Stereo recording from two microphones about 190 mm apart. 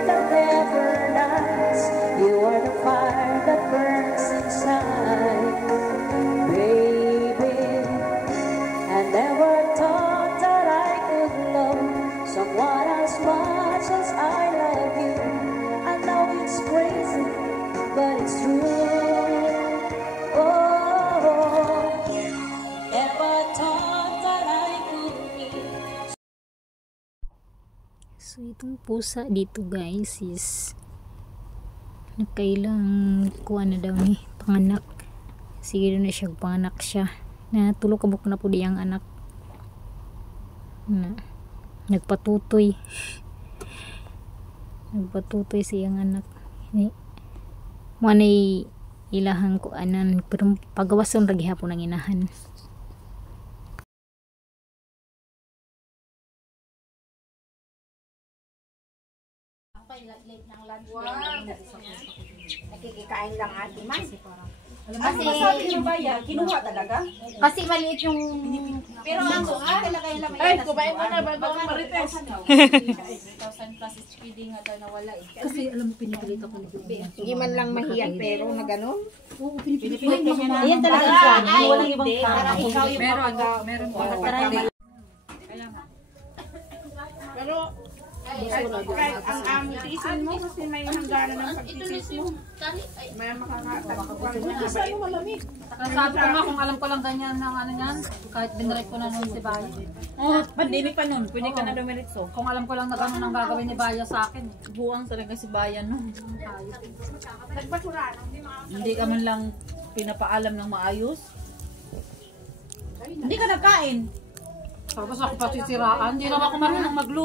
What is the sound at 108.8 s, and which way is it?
A woman's voice, 45° right (ahead or behind).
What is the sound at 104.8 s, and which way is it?
A woman's voice, 45° right (ahead or behind).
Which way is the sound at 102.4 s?
15° right (ahead or behind).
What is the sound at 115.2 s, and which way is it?
Speech, 5° right (ahead or behind).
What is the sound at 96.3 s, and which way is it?
Speech, 10° right (ahead or behind).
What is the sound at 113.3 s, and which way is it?
A woman's voice, 45° right (ahead or behind).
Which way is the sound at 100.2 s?
55° right (ahead or behind).